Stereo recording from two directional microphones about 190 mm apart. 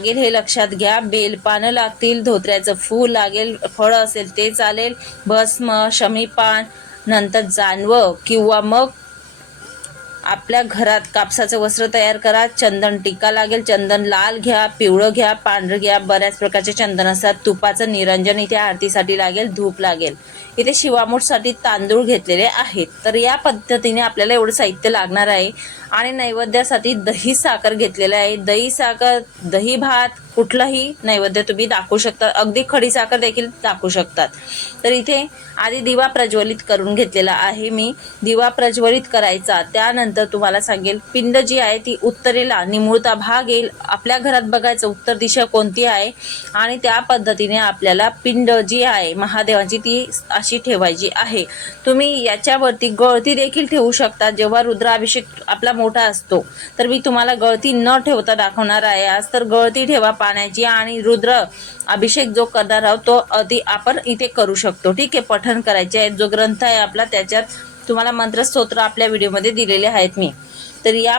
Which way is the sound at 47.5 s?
15° left (ahead or behind).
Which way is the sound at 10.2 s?
20° left (ahead or behind).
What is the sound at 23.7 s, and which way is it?
Speech, 15° left (ahead or behind).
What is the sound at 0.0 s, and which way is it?
A woman's voice, 20° left (ahead or behind).